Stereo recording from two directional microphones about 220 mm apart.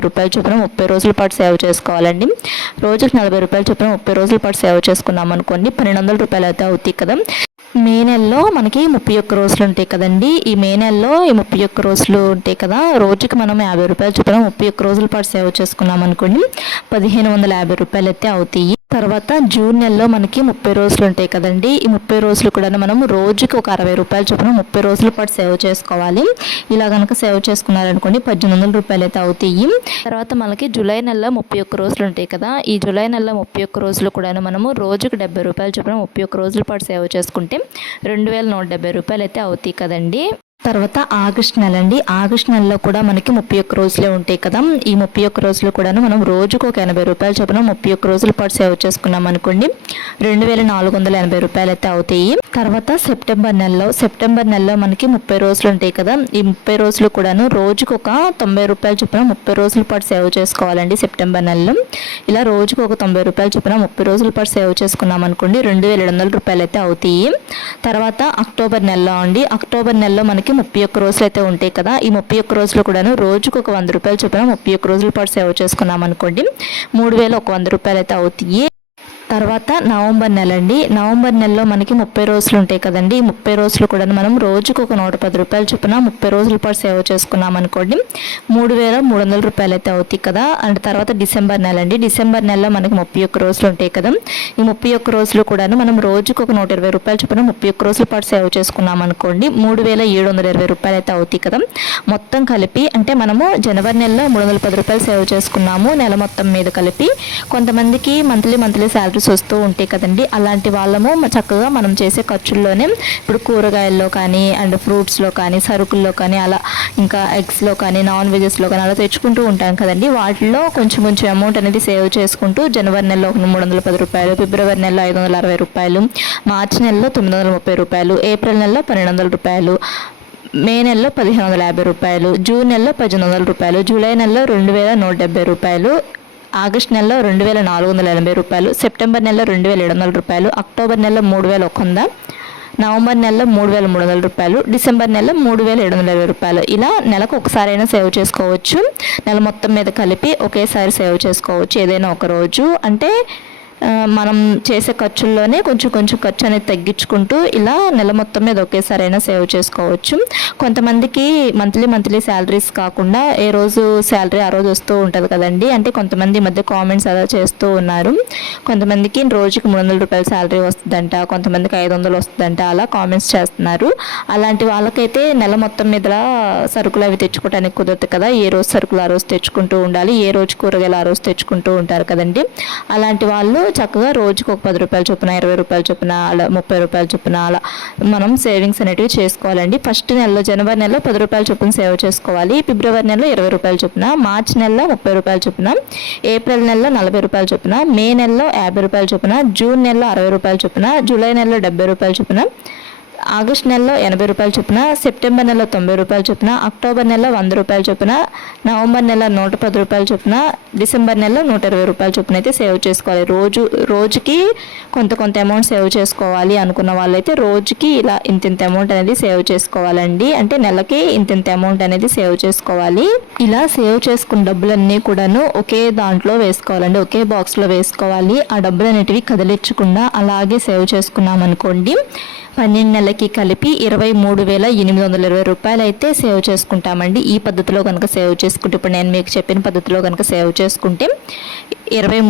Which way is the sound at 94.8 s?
45° left (ahead or behind).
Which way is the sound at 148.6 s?
50° left (ahead or behind).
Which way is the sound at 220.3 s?
50° left (ahead or behind).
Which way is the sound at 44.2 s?
45° left (ahead or behind).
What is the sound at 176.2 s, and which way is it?
Speech, 45° left (ahead or behind).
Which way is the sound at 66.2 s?
50° left (ahead or behind).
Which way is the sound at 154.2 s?
40° left (ahead or behind).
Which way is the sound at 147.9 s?
Centre (ahead or behind).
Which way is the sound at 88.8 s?
45° left (ahead or behind).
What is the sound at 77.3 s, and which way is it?
Speech, 50° left (ahead or behind).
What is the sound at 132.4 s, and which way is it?
Speech, 50° left (ahead or behind).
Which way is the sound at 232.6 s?
50° left (ahead or behind).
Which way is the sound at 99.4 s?
50° left (ahead or behind).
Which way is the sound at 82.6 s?
50° left (ahead or behind).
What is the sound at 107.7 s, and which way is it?
A man's voice, 45° left (ahead or behind).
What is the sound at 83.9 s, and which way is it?
Speech, 50° left (ahead or behind).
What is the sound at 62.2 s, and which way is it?
Speech, 50° left (ahead or behind).